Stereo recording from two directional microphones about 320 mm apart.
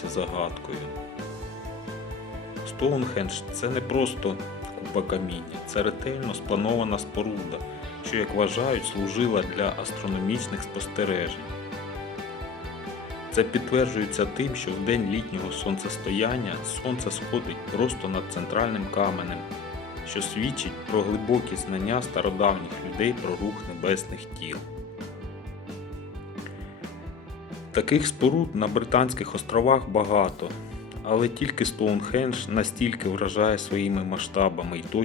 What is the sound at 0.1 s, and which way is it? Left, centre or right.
Speech, left.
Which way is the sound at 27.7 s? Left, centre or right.
Left.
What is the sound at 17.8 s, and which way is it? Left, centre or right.
Speech, left.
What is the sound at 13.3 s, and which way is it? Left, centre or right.
Speech, left.